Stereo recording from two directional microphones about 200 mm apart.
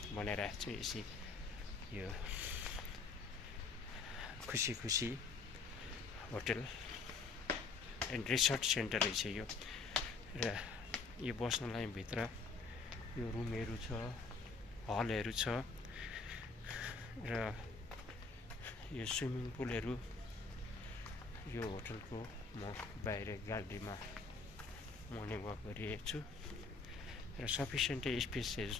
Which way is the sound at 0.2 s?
5° left (ahead or behind).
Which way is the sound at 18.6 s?
5° left (ahead or behind).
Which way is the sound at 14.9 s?
Centre (ahead or behind).